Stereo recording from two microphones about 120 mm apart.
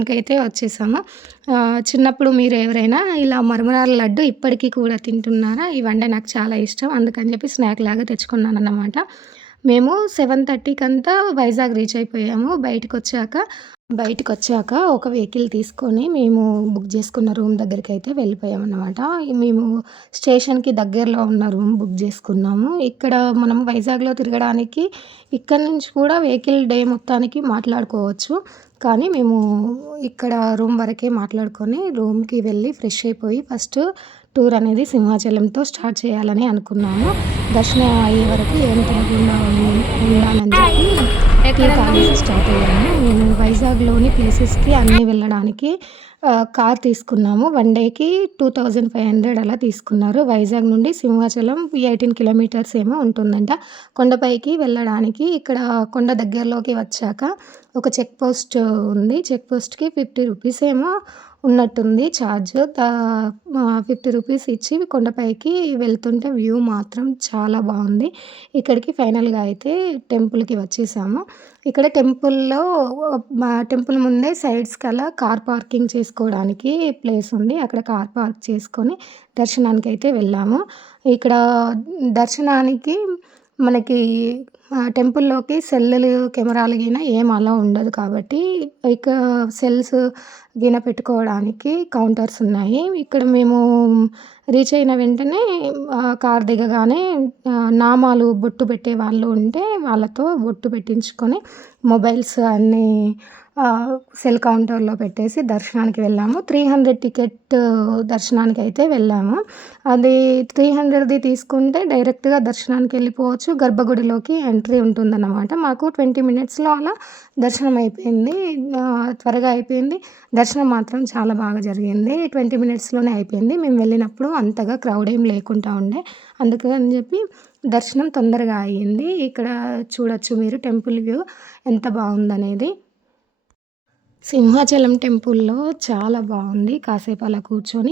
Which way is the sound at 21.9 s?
55° right (ahead or behind).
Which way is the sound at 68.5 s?
50° right (ahead or behind).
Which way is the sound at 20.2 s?
45° right (ahead or behind).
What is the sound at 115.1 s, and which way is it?
A woman's voice, 25° right (ahead or behind).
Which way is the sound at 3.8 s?
35° right (ahead or behind).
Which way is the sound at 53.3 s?
45° right (ahead or behind).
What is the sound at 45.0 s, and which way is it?
A woman's voice, 55° right (ahead or behind).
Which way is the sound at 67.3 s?
45° right (ahead or behind).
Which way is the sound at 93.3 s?
30° right (ahead or behind).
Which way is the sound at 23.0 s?
55° right (ahead or behind).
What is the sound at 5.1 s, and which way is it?
A woman's voice, 35° right (ahead or behind).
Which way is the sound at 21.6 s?
35° right (ahead or behind).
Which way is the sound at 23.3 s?
40° right (ahead or behind).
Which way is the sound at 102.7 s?
25° right (ahead or behind).